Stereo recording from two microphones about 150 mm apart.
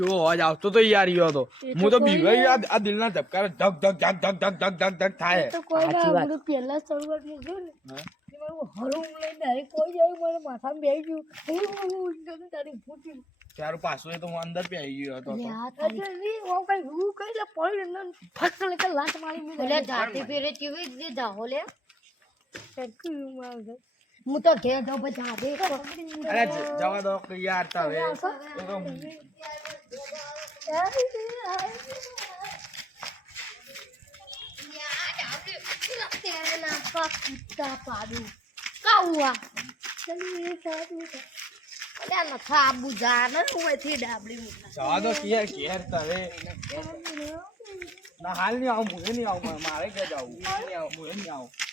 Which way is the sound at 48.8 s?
Centre (ahead or behind).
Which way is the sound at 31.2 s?
15° left (ahead or behind).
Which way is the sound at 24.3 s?
60° left (ahead or behind).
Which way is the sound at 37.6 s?
10° right (ahead or behind).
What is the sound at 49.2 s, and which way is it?
Speech, 20° left (ahead or behind).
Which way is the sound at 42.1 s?
30° left (ahead or behind).